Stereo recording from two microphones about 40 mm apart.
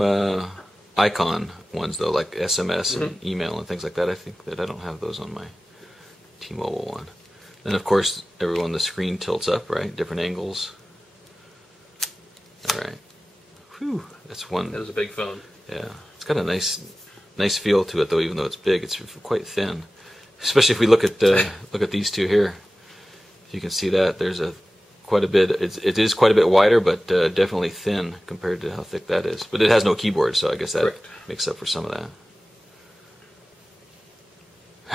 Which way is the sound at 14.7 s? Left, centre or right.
Left.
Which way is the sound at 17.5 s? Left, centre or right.
Centre.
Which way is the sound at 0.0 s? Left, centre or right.
Centre.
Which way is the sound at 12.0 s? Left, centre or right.
Centre.